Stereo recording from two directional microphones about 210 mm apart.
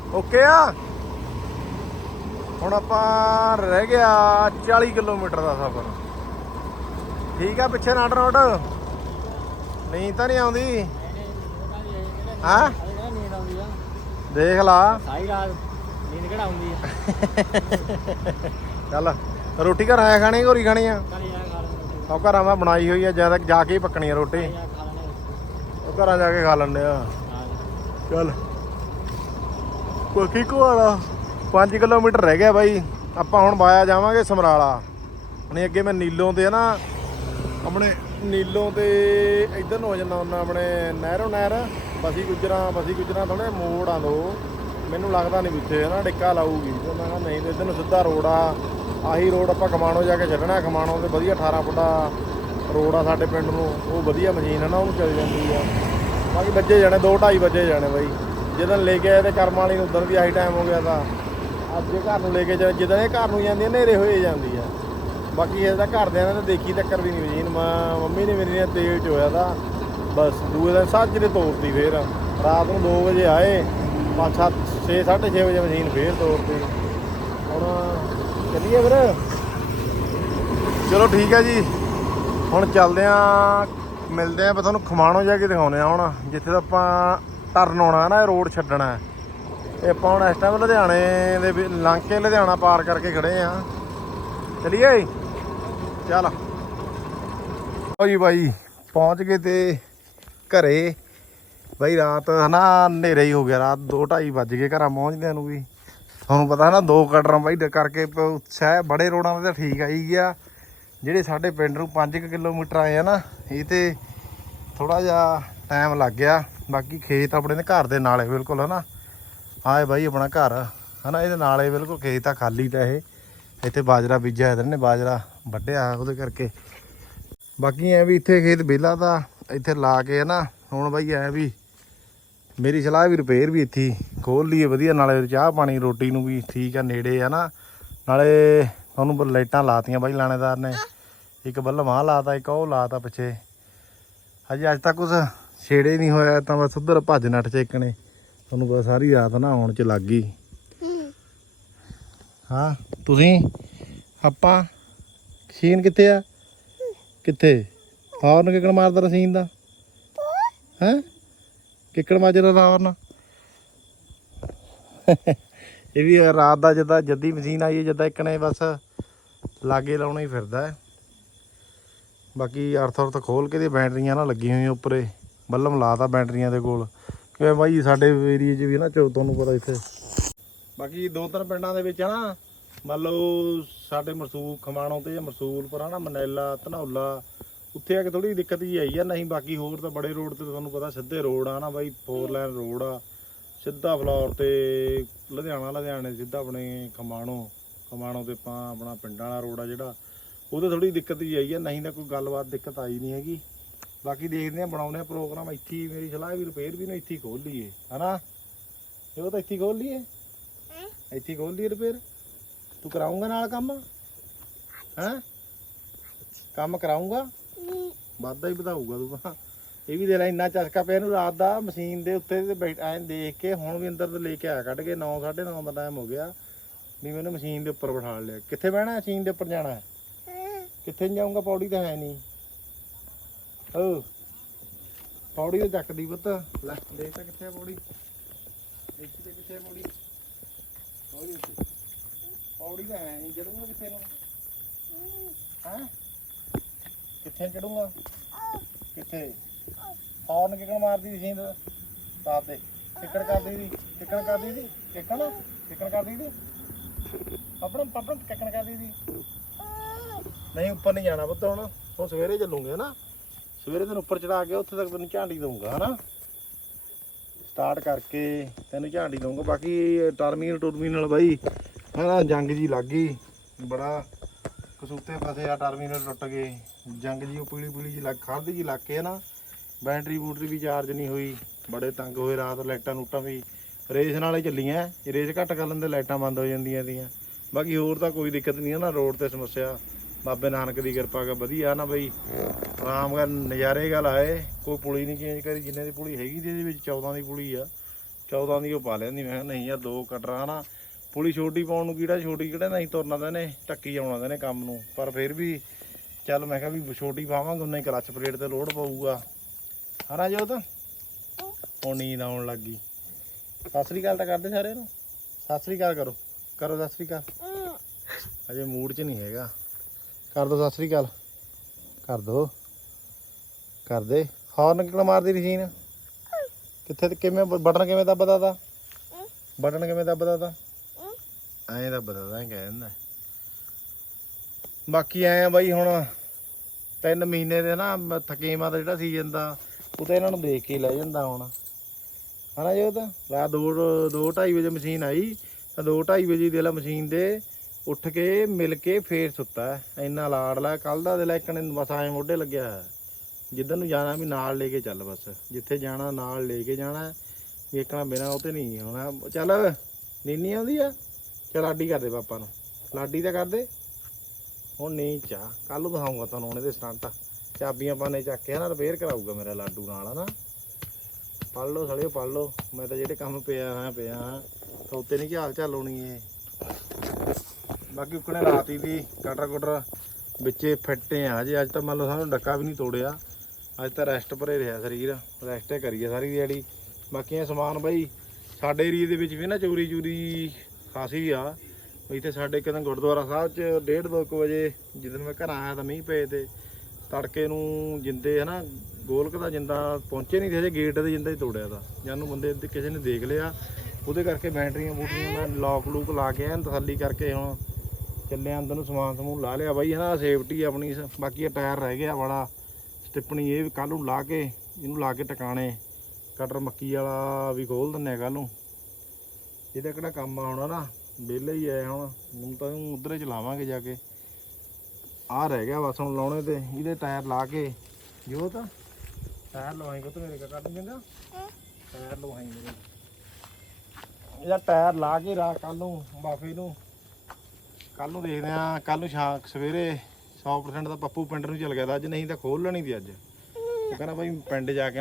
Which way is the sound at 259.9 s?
Centre (ahead or behind).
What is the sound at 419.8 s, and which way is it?
Speech, centre (ahead or behind).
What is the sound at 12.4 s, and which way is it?
Speech, centre (ahead or behind).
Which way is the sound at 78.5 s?
Centre (ahead or behind).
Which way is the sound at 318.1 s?
10° right (ahead or behind).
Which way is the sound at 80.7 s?
Centre (ahead or behind).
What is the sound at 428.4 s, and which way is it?
Speech, 15° left (ahead or behind).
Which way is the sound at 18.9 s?
15° right (ahead or behind).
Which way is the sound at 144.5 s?
5° right (ahead or behind).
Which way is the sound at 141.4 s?
5° right (ahead or behind).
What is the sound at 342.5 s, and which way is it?
Speech, centre (ahead or behind).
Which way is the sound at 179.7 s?
30° right (ahead or behind).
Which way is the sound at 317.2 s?
5° right (ahead or behind).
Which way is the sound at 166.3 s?
15° right (ahead or behind).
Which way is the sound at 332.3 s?
10° right (ahead or behind).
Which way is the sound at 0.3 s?
10° right (ahead or behind).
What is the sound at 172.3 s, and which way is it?
Speech, centre (ahead or behind).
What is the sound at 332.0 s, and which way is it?
Speech, centre (ahead or behind).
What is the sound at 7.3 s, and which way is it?
Speech, 10° right (ahead or behind).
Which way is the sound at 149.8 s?
Centre (ahead or behind).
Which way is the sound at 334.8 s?
10° right (ahead or behind).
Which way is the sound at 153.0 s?
50° right (ahead or behind).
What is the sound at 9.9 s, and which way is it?
Speech, 5° right (ahead or behind).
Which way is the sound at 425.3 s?
Centre (ahead or behind).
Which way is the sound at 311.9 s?
10° right (ahead or behind).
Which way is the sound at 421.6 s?
5° right (ahead or behind).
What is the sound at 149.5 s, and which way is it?
Speech, 10° left (ahead or behind).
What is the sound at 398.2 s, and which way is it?
Speech, 5° right (ahead or behind).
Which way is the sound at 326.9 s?
20° right (ahead or behind).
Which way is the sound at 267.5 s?
Centre (ahead or behind).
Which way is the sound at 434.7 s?
10° right (ahead or behind).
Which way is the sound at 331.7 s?
15° right (ahead or behind).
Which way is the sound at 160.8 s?
45° right (ahead or behind).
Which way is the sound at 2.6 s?
15° right (ahead or behind).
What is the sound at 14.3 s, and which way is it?
Speech, 5° right (ahead or behind).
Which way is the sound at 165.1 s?
45° right (ahead or behind).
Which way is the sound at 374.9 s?
Centre (ahead or behind).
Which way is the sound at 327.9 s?
15° right (ahead or behind).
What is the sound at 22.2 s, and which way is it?
Speech, 5° right (ahead or behind).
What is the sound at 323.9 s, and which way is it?
Speech, 20° right (ahead or behind).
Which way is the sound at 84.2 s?
20° right (ahead or behind).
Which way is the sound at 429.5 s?
Centre (ahead or behind).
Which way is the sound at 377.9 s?
5° right (ahead or behind).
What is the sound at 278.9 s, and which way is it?
Speech, 10° right (ahead or behind).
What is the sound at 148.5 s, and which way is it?
Speech, 90° left.